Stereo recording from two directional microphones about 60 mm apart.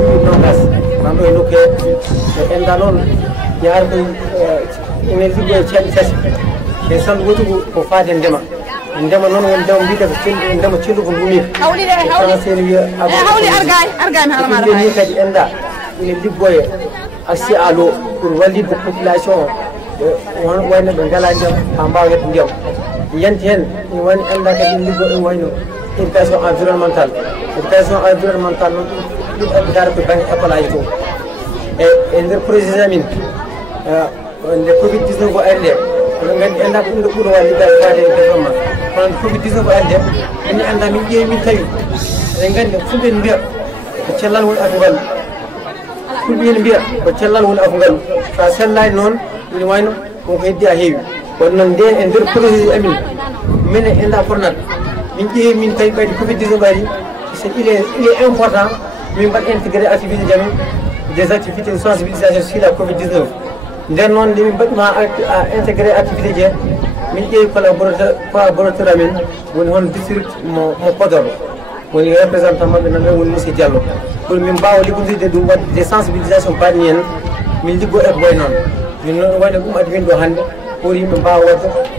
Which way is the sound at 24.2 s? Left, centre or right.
Right.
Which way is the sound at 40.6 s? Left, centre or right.
Centre.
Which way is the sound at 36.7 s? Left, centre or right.
Right.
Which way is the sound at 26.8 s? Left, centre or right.
Centre.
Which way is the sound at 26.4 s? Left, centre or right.
Centre.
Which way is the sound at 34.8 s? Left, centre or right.
Centre.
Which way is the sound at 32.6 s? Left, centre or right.
Centre.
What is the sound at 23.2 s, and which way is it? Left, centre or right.
Speech, centre.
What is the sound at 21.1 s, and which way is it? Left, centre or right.
Speech, right.